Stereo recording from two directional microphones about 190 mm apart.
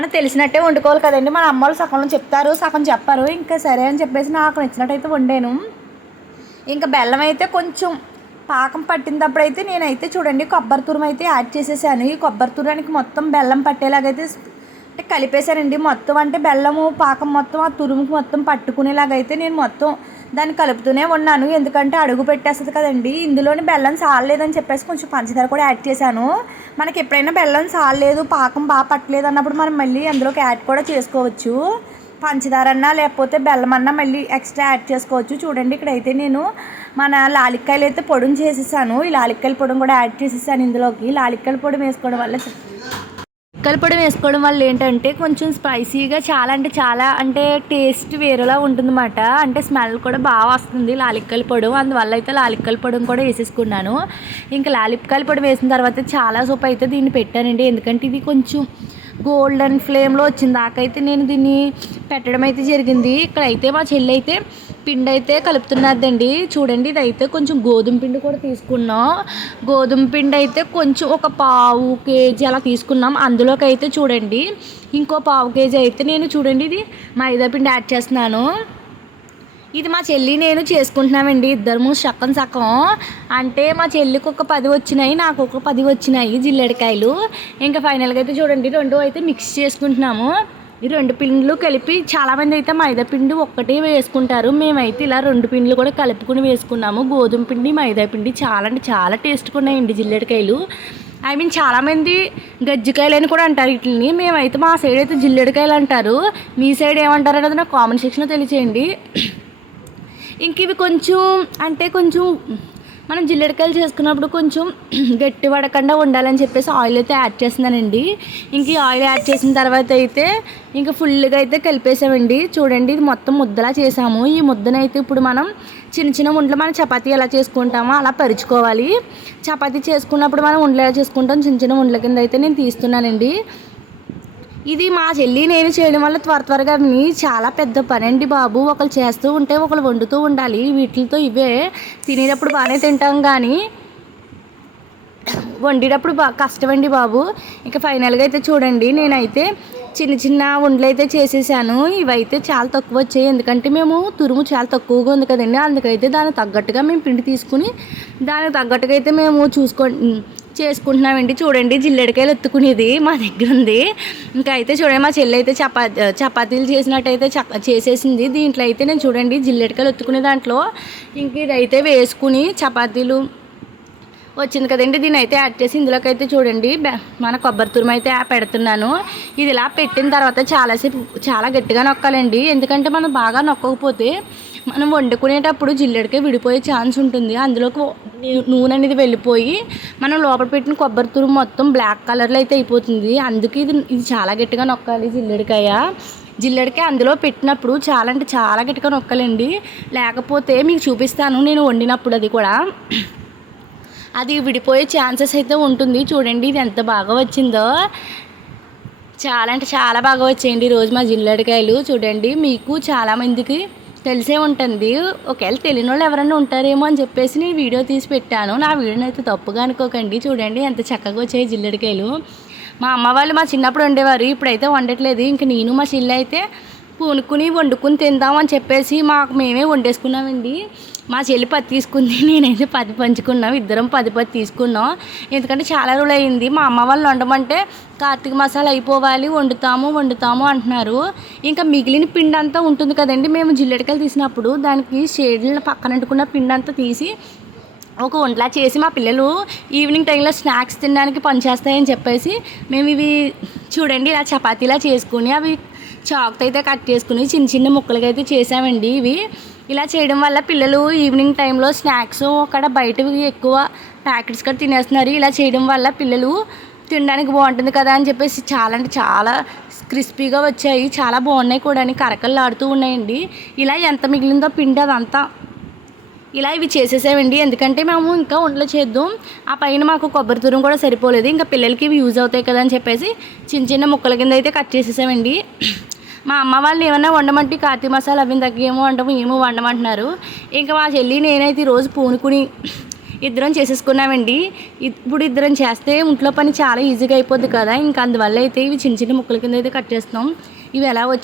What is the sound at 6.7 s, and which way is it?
A woman's voice, 15° right (ahead or behind).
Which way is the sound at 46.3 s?
10° right (ahead or behind).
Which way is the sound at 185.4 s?
5° right (ahead or behind).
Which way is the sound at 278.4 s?
10° right (ahead or behind).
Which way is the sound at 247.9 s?
10° right (ahead or behind).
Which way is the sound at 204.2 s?
10° right (ahead or behind).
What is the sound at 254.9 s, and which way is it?
A woman's voice, 10° right (ahead or behind).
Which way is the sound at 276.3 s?
10° right (ahead or behind).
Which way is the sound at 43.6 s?
20° right (ahead or behind).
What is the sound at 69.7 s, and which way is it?
Speech, 5° right (ahead or behind).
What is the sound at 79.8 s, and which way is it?
A woman's voice, 15° right (ahead or behind).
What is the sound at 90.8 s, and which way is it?
Speech, 20° right (ahead or behind).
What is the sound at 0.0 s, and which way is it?
A woman's voice, centre (ahead or behind).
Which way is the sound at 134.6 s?
20° right (ahead or behind).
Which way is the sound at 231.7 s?
5° right (ahead or behind).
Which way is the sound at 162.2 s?
5° right (ahead or behind).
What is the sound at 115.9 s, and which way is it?
A woman's voice, 15° right (ahead or behind).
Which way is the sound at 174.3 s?
10° right (ahead or behind).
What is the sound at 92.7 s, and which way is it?
A woman's voice, 10° right (ahead or behind).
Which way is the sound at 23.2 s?
10° right (ahead or behind).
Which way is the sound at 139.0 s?
15° right (ahead or behind).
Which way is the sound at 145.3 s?
10° right (ahead or behind).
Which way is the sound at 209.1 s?
10° right (ahead or behind).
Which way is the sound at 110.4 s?
15° right (ahead or behind).